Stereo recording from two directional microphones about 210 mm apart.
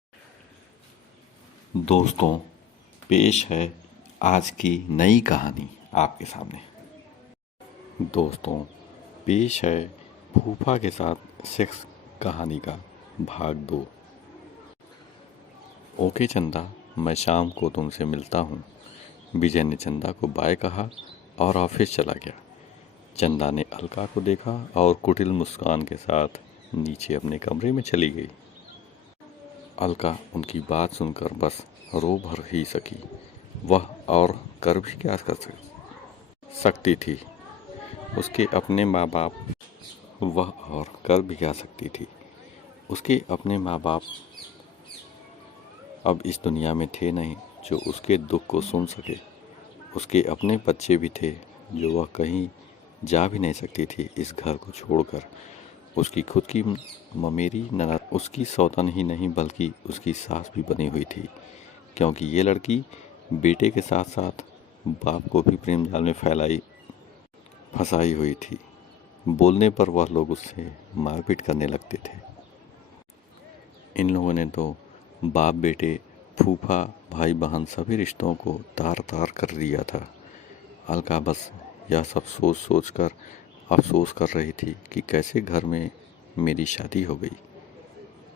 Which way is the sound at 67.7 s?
35° left (ahead or behind).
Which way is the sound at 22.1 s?
35° left (ahead or behind).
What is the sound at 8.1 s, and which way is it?
Speech, 30° left (ahead or behind).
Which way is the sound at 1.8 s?
30° left (ahead or behind).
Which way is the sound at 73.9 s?
35° left (ahead or behind).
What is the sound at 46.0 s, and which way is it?
Speech, 30° left (ahead or behind).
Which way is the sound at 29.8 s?
30° left (ahead or behind).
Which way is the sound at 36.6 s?
30° left (ahead or behind).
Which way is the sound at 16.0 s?
30° left (ahead or behind).